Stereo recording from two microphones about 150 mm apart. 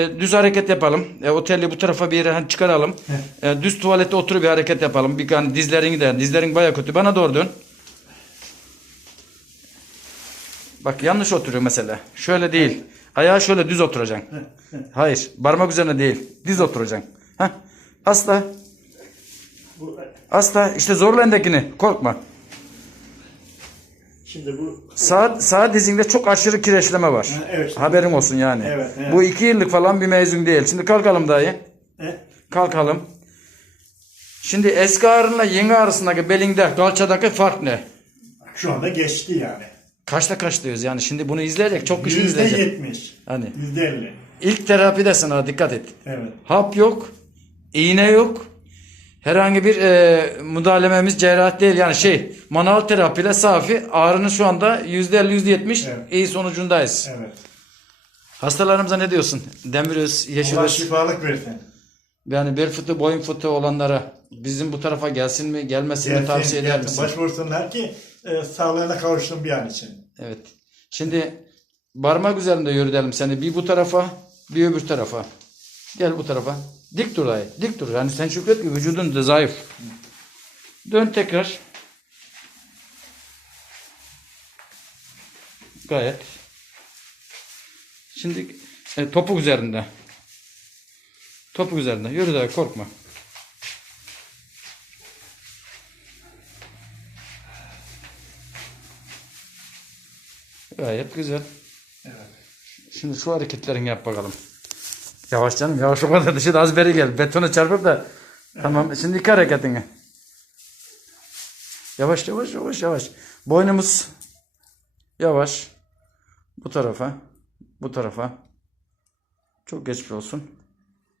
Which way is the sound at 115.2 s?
Centre (ahead or behind).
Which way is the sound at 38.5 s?
15° left (ahead or behind).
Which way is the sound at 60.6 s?
10° left (ahead or behind).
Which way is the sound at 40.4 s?
Centre (ahead or behind).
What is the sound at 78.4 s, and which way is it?
Speech, 15° left (ahead or behind).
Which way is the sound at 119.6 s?
10° right (ahead or behind).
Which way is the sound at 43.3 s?
10° right (ahead or behind).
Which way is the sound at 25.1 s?
15° left (ahead or behind).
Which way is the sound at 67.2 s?
20° left (ahead or behind).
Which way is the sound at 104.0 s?
Centre (ahead or behind).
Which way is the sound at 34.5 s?
5° left (ahead or behind).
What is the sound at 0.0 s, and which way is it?
A man's voice, 10° right (ahead or behind).